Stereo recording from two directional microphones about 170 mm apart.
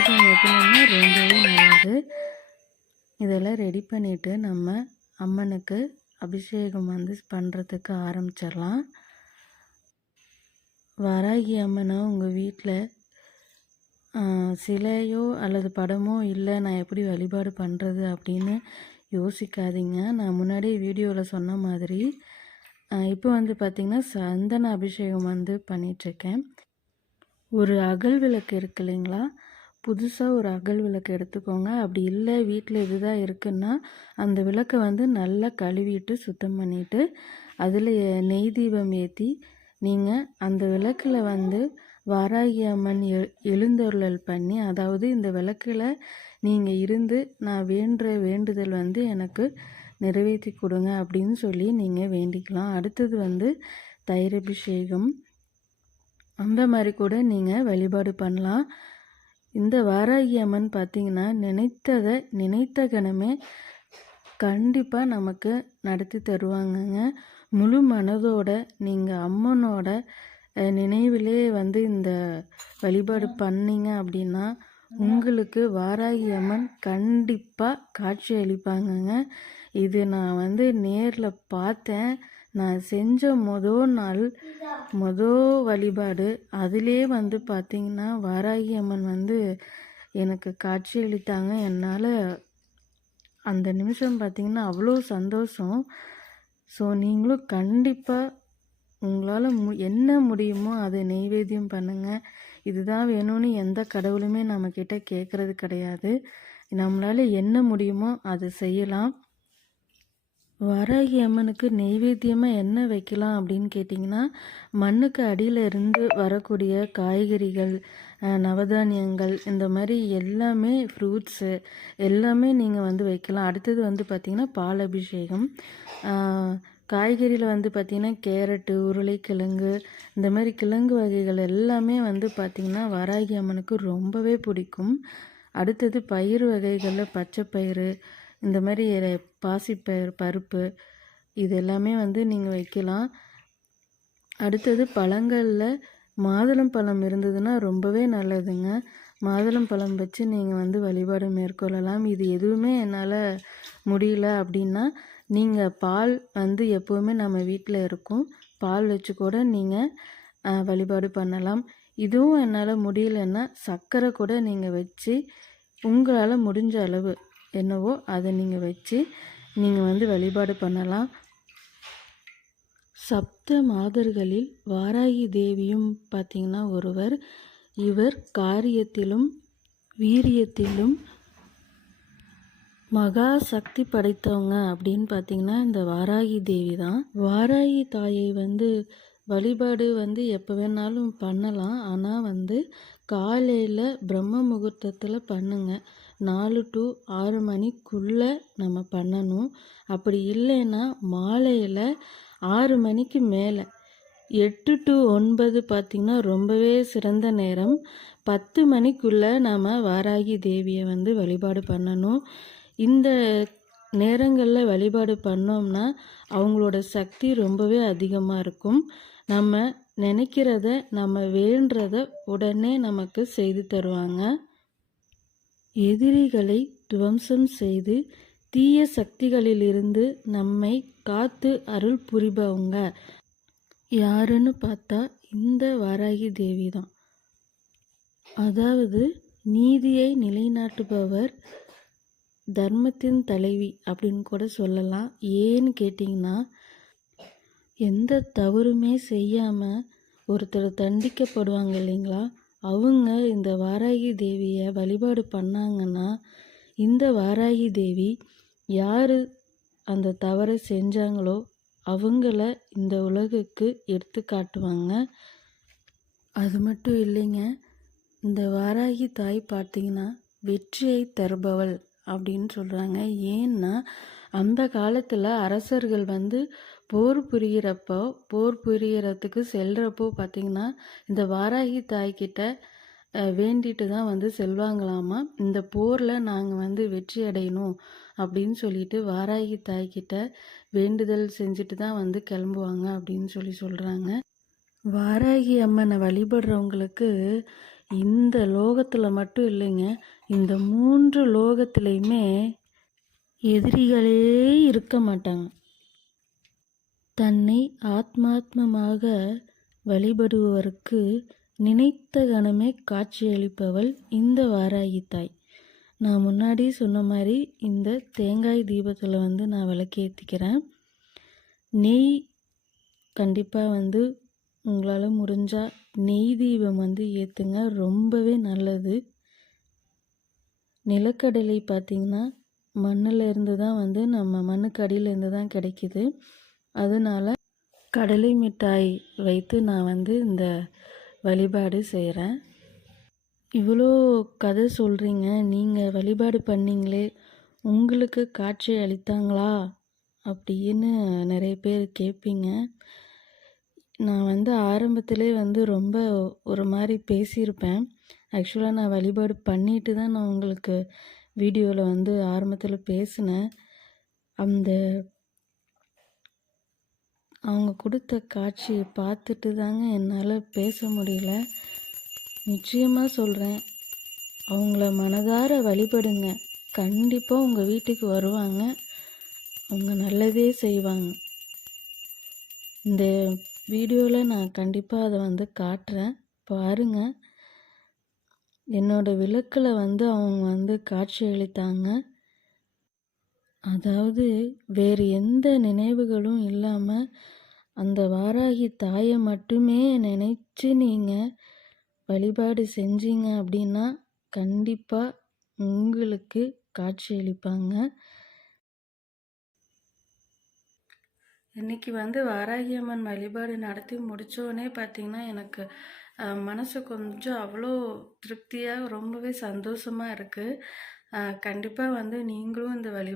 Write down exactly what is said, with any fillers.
ஏற்றினோம்னா ரொம்பவே நல்லது. இதெல்லாம் ரெடி பண்ணிவிட்டு நம்ம அம்மனுக்கு அபிஷேகம் வந்து பண்ணுறதுக்கு ஆரம்பிச்சிடலாம். வராகி அம்மனை உங்கள் வீட்டில் சிலையோ அல்லது படமோ இல்லை, நான் எப்படி வழிபாடு பண்ணுறது அப்படின்னு யோசிக்காதீங்க. நான் முன்னாடி வீடியோவில் சொன்ன மாதிரி இப்போ வந்து பார்த்திங்கன்னா சந்தன அபிஷேகம் வந்து பண்ணிகிட்ருக்கேன். ஒரு அகல் விளக்கு இருக்கு இல்லைங்களா, புதுசாக ஒரு அகல் விளக்கு எடுத்துக்கோங்க. அப்படி இல்லை வீட்டில் இதுதான் இருக்குன்னா அந்த விளக்கை வந்து நல்லா கழுவிட்டு சுத்தம் பண்ணிவிட்டு அதில் நெய் தீபம் ஏற்றி நீங்கள் அந்த விளக்கில் வந்து வாராகி அம்மன் எ எழுந்தருளல் பண்ணி, அதாவது இந்த விளக்கில் நீங்கள் இருந்து நான் வேண்டுற வேண்டுதல் வந்து எனக்கு நிறைவேற்றி கொடுங்க அப்படின்னு சொல்லி நீங்கள் வேண்டிக்கலாம். அடுத்தது வந்து தயிர் அபிஷேகம், அந்த மாதிரி கூட நீங்கள் வழிபாடு பண்ணலாம். இந்த வாராகி அம்மன் பார்த்திங்கன்னா நினைத்ததை நினைத்த கணமே கண்டிப்பாக நமக்கு நடத்தி தருவாங்கங்க. முழு மனதோட நீங்கள் அம்மனோட நினைவிலே வந்து இந்த வழிபாடு பண்ணிங்க அப்படின்னா உங்களுக்கு வாராகி அம்மன் கண்டிப்பாக காட்சி அளிப்பாங்கங்க. இது நான் வந்து நேரில் பார்த்தேன். நான் செஞ்ச மொதல் நாள் மொதல் வழிபாடு அதிலே வந்து பார்த்திங்கன்னா வாராகி அம்மன் வந்து எனக்கு காட்சி அளித்தாங்க. என்னால் அந்த நிமிஷம் பார்த்திங்கன்னா அவ்வளோ சந்தோஷம். ஸோ நீங்களும் கண்டிப்பாக உங்களால் மு என்ன முடியுமோ அதை நெய்வேத்தியம் பண்ணுங்கள். இதுதான் வேணும்னு எந்த கடவுளுமே நம்மக்கிட்ட கேட்குறது கிடையாது. நம்மளால் என்ன முடியுமோ அதை செய்யலாம். வாராகி அம்மனுக்கு நெய்வேத்தியமாக என்ன வைக்கலாம் அப்படின்னு கேட்டிங்கன்னா, மண்ணுக்கு அடியில் இருந்து வரக்கூடிய காய்கறிகள், நவதானியங்கள், இந்த மாதிரி எல்லாமே ஃப்ரூட்ஸு எல்லாமே நீங்கள் வந்து வைக்கலாம். அடுத்தது வந்து பார்த்திங்கன்னா பால் அபிஷேகம். காய்கறியில் வந்து பார்த்திங்கன்னா கேரட்டு, உருளைக்கிழங்கு, இந்த மாதிரி கிழங்கு வகைகள் எல்லாமே வந்து பார்த்திங்கன்னா வாராகி அம்மனுக்கு ரொம்பவே பிடிக்கும். அடுத்தது பயிர் வகைகளில் பச்சை பயிறு, இந்த மாதிரி பாசிப்பயிர், பருப்பு, இது எல்லாமே வந்து நீங்கள் வைக்கலாம். அடுத்தது பழங்களில் மாதுளம் பழம் இருந்ததுன்னா ரொம்பவே நல்லதுங்க. மாதுளம் பழம் வச்சு நீங்கள் வந்து வழிபாடு மேற்கொள்ளலாம். இது எதுவுமே என்னால் முடியல அப்படின்னா நீங்கள் பால் வந்து எப்போவுமே நம்ம வீட்டில் இருக்கும், பால் வச்சு கூட நீங்கள் வழிபாடு பண்ணலாம். இதுவும் என்னால் முடியலன்னா சர்க்கரை கூட நீங்கள் வச்சு உங்களால் முடிஞ்ச அளவு என்னவோ அதை நீங்கள் வச்சு நீங்கள் வந்து வழிபாடு பண்ணலாம். சப்த மாதர்களில் வாராகி தேவியும் பார்த்திங்கன்னா ஒருவர். இவர் காரியத்திலும் வீரியத்திலும் மகா சக்தி படைத்தவங்க அப்படின்னு பார்த்திங்கன்னா இந்த வாராகி தேவி தான். வாராகி தாயை வந்து வழிபாடு வந்து எப்போ வேணாலும் பண்ணலாம். ஆனால் வந்து காலையில் பிரம்ம முகூர்த்தத்தில் பண்ணுங்க. நாலு டு ஆறு மணிக்குள்ளே நம்ம பண்ணணும். அப்படி இல்லைன்னா மாலையில் ஆறு மணிக்கு மேலே, எட்டு டு ஒன்பது பார்த்திங்கன்னா ரொம்பவே சிறந்த நேரம். பத்து மணிக்குள்ளே நம்ம வாராகி தேவியை வந்து வழிபாடு பண்ணணும். இந்த நேரங்களில் வழிபாடு பண்ணோம்னா அவங்களோட சக்தி ரொம்பவே அதிகமாக இருக்கும். நம்ம நினைக்கிறத நம்ம வேண்டுறத உடனே நமக்கு செய்து தருவாங்க. எதிரிகளை துவம்சம் செய்து தீய சக்திகளிலிருந்து நம்மை காத்து அருள் புரிபவங்க யாருன்னு பார்த்தா இந்த வாராகி தேவி தான். அதாவது நீதியை நிலைநாட்டுபவர், தர்மத்தின் தலைவி அப்படின்னு கூட சொல்லலாம். ஏன்னு கேட்டிங்கன்னா, எந்த தவறுமே செய்யாமல் ஒருத்தர் தண்டிக்கப்படுவாங்க இல்லைங்களா, அவங்க இந்த வாராகி தேவியை வழிபாடு பண்ணாங்கன்னா இந்த வாராகி தேவி யார் அந்த தவறை செஞ்சாங்களோ அவங்கள இந்த உலகுக்கு எடுத்து காட்டுவாங்க. அது மட்டும் இல்லைங்க, இந்த வாராகி தாய் பார்த்திங்கன்னா வெற்றியை தருபவள் அப்படின்னு சொல்கிறாங்க. ஏன்னா அந்த காலத்தில் அரசர்கள் வந்து போர் புரிகிறப்போ போர் புரிகிறதுக்கு செல்கிறப்போ பார்த்திங்கன்னா இந்த வாராகி தாய்கிட்ட வேண்டிட்டு தான் வந்து செல்வாங்களாமா. இந்த போரில் நாங்கள் வந்து வெற்றி அடையணும் அப்படின்னு சொல்லிட்டு வாராகி தாய்கிட்ட வேண்டுதல் செஞ்சுட்டு தான் வந்து கிளம்புவாங்க அப்படின்னு சொல்லி சொல்கிறாங்க. வாராகி அம்மனை வழிபடுறவங்களுக்கு இந்த லோகத்தில் மட்டும் இல்லைங்க, இந்த மூன்று லோகத்திலையுமே எதிரிகளே இருக்க மாட்டாங்க. தன்னை ஆத்மாத்மமாக வழிபடுபவருக்கு நினைத்த கணமே காட்சியளிப்பவள் இந்த வாராகி தாய். நான் முன்னாடி சொன்ன மாதிரி இந்த தேங்காய் தீபத்தில் வந்து நான் விளக்கேற்றிக்கிறேன். நெய் கண்டிப்பாக வந்து உங்களால் முடிஞ்சால் நெய் தீபம் வந்து ஏற்றுங்க, ரொம்பவே நல்லது. நிலக்கடலை பார்த்திங்கன்னா மண்ணில் இருந்து தான் வந்து நம்ம மண்ணுக்கு அடியிலேருந்து தான் கிடைக்கிது. அதனால் கடலை மிட்டாய் வைத்து நான் வந்து இந்த வழிபாடு செய்கிறேன். இவ்வளோ கதை சொல்கிறீங்க, நீங்கள் வழிபாடு பண்ணிங்களே உங்களுக்கு காட்சி அளித்தாங்களா அப்படின்னு நிறைய பேர் கேட்பீங்க. நான் வந்து ஆரம்பத்திலே வந்து ரொம்ப ஒரு மாதிரி பேசியிருப்பேன். ஆக்சுவலாக நான் வழிபாடு பண்ணிட்டு தான் நான் உங்களுக்கு வீடியோவில் வந்து ஆரம்பத்தில் பேசினேன். அந்த அவங்க கொடுத்த காட்சியை பார்த்துட்டு தாங்க என்னால் பேச முடியல. நிச்சயமாக சொல்கிறேன், அவங்கள மனதார வழிபடுங்க, கண்டிப்பாக உங்கள் வீட்டுக்கு வருவாங்க, அவங்க நல்லதே செய்வாங்க. இந்த வீடியோவில் நான் கண்டிப்பாக அதை வந்து காட்டுறேன், பாருங்கள். என்னோடய விளக்கில் வந்து அவங்க வந்து காட்சி அளித்தாங்க. அதாவது வேறு எந்த நினைவுகளும் இல்லாமல் அந்த வாராகி தாயை மட்டுமே நினச்சி நீங்கள் வழிபாடு செஞ்சீங்க அப்படின்னா கண்டிப்பாக உங்களுக்கு காட்சி அளிப்பாங்க. இன்றைக்கி வந்து வாராகி அம்மன் வழிபாடு நடத்தி முடித்தோடனே பார்த்திங்கன்னா எனக்கு மனசு கொஞ்சம் அவ்வளோ திருப்தியாக ரொம்பவே சந்தோஷமாக இருக்குது. கண்டிப்பாக வந்து நீங்களும் இந்த வழி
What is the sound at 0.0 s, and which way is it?
Music, 55° left (ahead or behind).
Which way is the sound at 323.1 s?
40° left (ahead or behind).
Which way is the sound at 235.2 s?
45° left (ahead or behind).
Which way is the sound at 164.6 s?
20° left (ahead or behind).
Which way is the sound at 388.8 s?
25° left (ahead or behind).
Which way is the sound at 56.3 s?
20° left (ahead or behind).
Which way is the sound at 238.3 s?
45° left (ahead or behind).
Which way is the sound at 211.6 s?
40° left (ahead or behind).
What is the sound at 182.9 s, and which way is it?
A woman's voice, 40° left (ahead or behind).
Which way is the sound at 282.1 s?
30° left (ahead or behind).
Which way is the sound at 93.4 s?
20° left (ahead or behind).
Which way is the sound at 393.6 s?
40° left (ahead or behind).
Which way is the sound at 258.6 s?
35° left (ahead or behind).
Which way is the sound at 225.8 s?
45° left (ahead or behind).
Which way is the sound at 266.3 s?
45° left (ahead or behind).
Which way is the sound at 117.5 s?
30° left (ahead or behind).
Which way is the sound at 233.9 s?
50° left (ahead or behind).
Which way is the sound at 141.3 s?
25° left (ahead or behind).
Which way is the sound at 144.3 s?
25° left (ahead or behind).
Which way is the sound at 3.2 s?
25° left (ahead or behind).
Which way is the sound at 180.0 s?
50° left (ahead or behind).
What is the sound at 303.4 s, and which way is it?
Speech, 55° left (ahead or behind).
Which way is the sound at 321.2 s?
40° left (ahead or behind).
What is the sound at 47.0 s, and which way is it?
A woman's voice, 25° left (ahead or behind).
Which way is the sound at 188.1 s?
35° left (ahead or behind).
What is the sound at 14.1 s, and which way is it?
Speech, 25° left (ahead or behind).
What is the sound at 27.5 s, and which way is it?
Speech, 30° left (ahead or behind).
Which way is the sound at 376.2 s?
30° left (ahead or behind).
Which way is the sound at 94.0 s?
20° left (ahead or behind).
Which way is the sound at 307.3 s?
50° left (ahead or behind).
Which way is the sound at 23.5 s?
25° left (ahead or behind).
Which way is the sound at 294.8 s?
50° left (ahead or behind).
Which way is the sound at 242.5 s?
45° left (ahead or behind).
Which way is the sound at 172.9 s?
45° left (ahead or behind).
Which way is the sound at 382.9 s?
30° left (ahead or behind).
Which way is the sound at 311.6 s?
45° left (ahead or behind).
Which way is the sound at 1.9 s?
20° left (ahead or behind).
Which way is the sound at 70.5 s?
25° left (ahead or behind).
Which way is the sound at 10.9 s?
30° left (ahead or behind).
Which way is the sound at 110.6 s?
40° left (ahead or behind).